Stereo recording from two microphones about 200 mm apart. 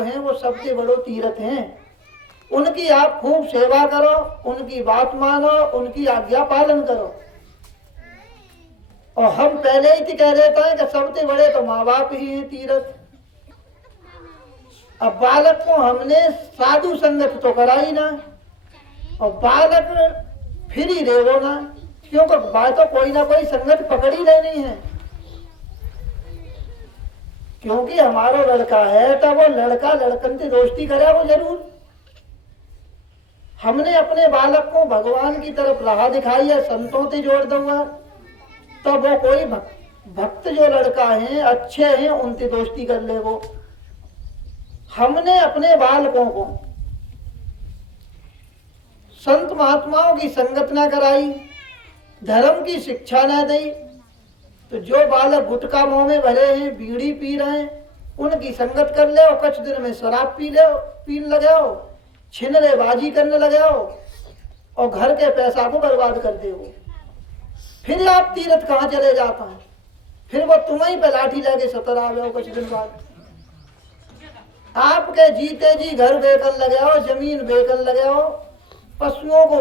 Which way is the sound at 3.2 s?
30° left (ahead or behind).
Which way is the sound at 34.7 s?
35° left (ahead or behind).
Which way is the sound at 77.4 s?
35° left (ahead or behind).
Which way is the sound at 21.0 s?
35° left (ahead or behind).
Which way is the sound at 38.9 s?
35° left (ahead or behind).